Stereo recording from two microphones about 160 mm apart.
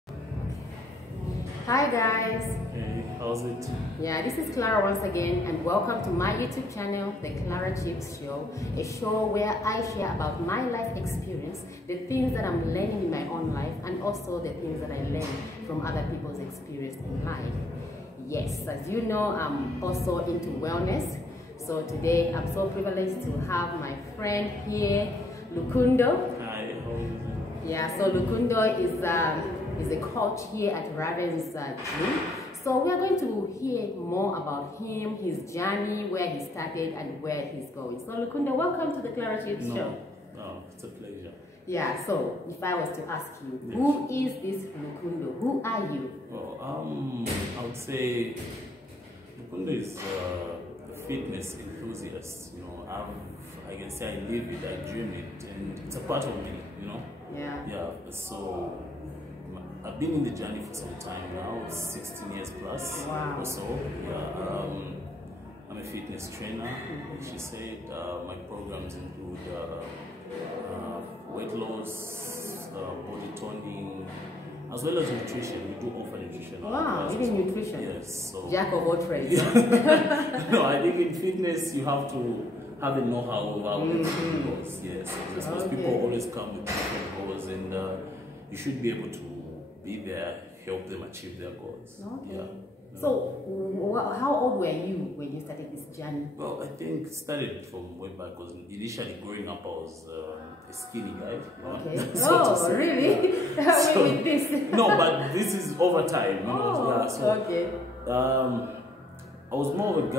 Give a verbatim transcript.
Hi guys. Hey, how's it? Yeah, this is Clara once again, and welcome to my YouTube channel, The Clara Chicks Show, a show where I share about my life experience, the things that I'm learning in my own life, and also the things that I learn from other people's experience in life. Yes, as you know, I'm also into wellness. So today I'm so privileged to have my friend here, Lukundo. Hi. Yeah, so Lukundo is um, is a coach here at Raven's uh, Gym. So we are going to hear more about him, his journey, where he started, and where he's going. So Lukundo, welcome to the Clara Chicks no. Show. Oh, it's a pleasure. Yeah, so if I was to ask you, yes. Who is this Lukundo? Who are you? Well, um, I would say Lukundo is uh, a fitness enthusiast. You know, I've, I can say I live it, I dream it, and it's a part of me. You know. Yeah. Yeah. So I've been in the journey for some time now, sixteen years plus wow. or so. Yeah. Um, I'm a fitness trainer. Like she said, uh, my programs include uh, uh, weight loss, uh, body toning, as well as nutrition. We do offer nutrition. Wow, even well. nutrition. Yes. So, Jack of all trades. Yeah. No, I think in fitness you have to have a know-how of how mm-hmm. it goes. Yes. Because okay. people always come with different goals, and uh, you should be able to be there, help them achieve their goals. Okay. Yeah. So, how old were you when you started this journey? Well, I think it started from way back, because initially growing up I was uh, a skinny guy. Okay. so oh, really? Yeah. so, with this? No, but this is over time. You know? Oh, yeah, so, okay. Um, I was more of a guy.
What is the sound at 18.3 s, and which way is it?
A woman's voice, 15° left (ahead or behind).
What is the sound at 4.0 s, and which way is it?
A woman's voice, 20° left (ahead or behind).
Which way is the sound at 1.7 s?
20° left (ahead or behind).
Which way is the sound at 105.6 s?
20° right (ahead or behind).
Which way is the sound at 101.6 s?
20° right (ahead or behind).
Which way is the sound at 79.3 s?
20° right (ahead or behind).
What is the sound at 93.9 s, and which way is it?
A woman's voice, 15° left (ahead or behind).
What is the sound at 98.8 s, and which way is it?
A man's voice, 20° right (ahead or behind).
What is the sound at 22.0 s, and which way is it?
A woman's voice, 20° left (ahead or behind).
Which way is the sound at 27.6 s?
20° left (ahead or behind).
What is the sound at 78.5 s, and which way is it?
Speech, 20° left (ahead or behind).